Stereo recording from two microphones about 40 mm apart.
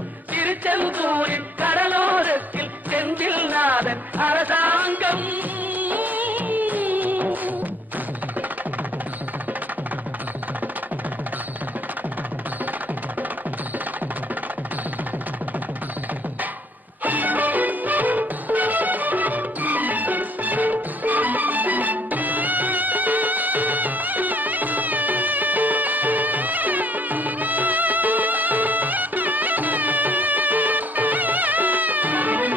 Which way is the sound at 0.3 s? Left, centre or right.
Right.